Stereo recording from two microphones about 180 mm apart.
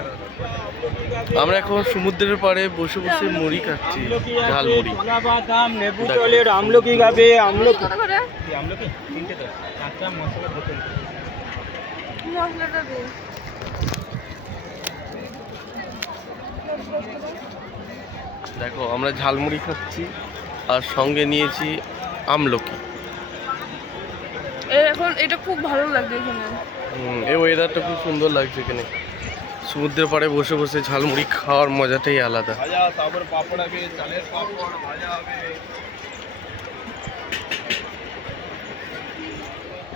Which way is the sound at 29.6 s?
5° right (ahead or behind).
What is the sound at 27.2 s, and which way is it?
Speech, 10° left (ahead or behind).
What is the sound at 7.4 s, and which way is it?
A man's voice, 25° left (ahead or behind).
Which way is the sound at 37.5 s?
30° right (ahead or behind).